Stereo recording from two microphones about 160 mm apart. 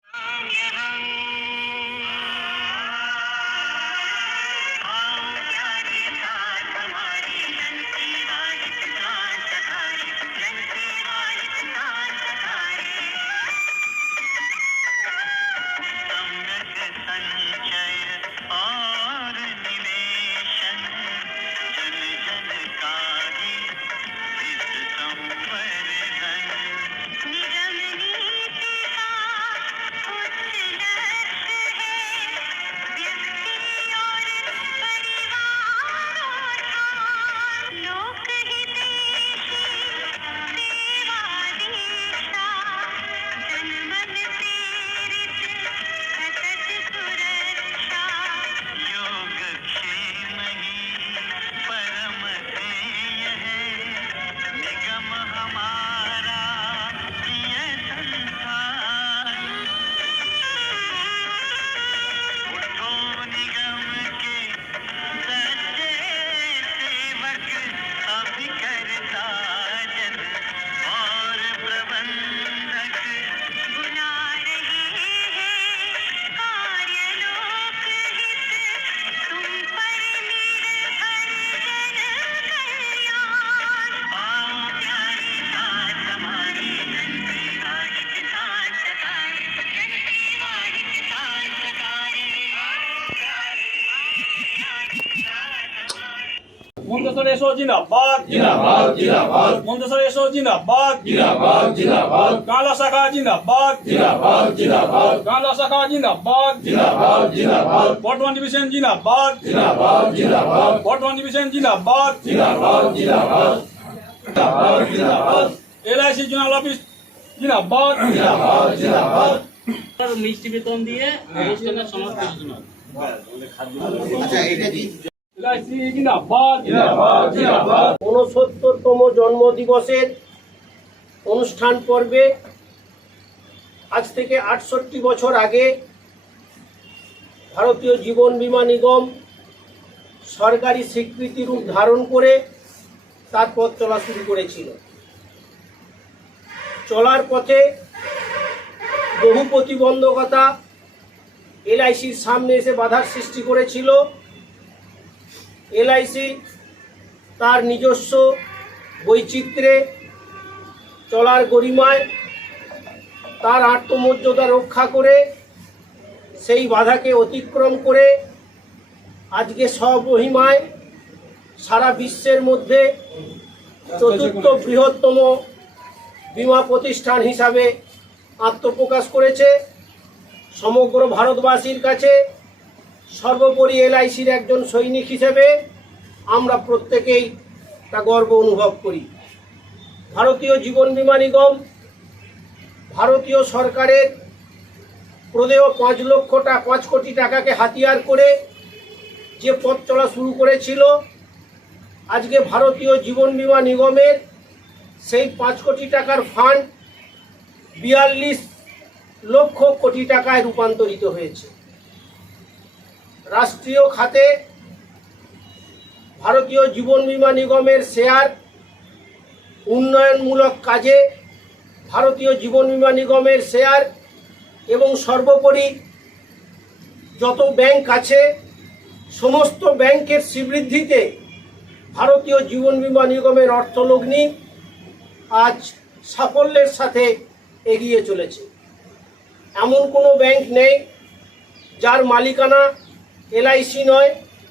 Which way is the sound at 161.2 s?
5° left (ahead or behind).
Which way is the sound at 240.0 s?
5° left (ahead or behind).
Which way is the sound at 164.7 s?
5° left (ahead or behind).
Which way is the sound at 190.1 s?
5° left (ahead or behind).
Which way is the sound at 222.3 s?
10° left (ahead or behind).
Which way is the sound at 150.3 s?
Centre (ahead or behind).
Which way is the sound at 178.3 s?
5° left (ahead or behind).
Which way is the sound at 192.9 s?
10° left (ahead or behind).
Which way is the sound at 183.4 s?
5° left (ahead or behind).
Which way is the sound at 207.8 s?
5° left (ahead or behind).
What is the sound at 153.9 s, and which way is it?
Speech, 5° left (ahead or behind).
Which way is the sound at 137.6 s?
Centre (ahead or behind).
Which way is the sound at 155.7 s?
5° left (ahead or behind).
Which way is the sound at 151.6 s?
5° left (ahead or behind).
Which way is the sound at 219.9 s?
5° left (ahead or behind).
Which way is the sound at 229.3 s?
5° left (ahead or behind).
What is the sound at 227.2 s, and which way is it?
Speech, 10° left (ahead or behind).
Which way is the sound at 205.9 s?
5° left (ahead or behind).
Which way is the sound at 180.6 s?
5° left (ahead or behind).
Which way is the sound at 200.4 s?
5° left (ahead or behind).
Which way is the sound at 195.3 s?
5° left (ahead or behind).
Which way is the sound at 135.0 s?
5° left (ahead or behind).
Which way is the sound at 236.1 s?
10° left (ahead or behind).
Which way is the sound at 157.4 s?
5° left (ahead or behind).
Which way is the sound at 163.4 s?
5° left (ahead or behind).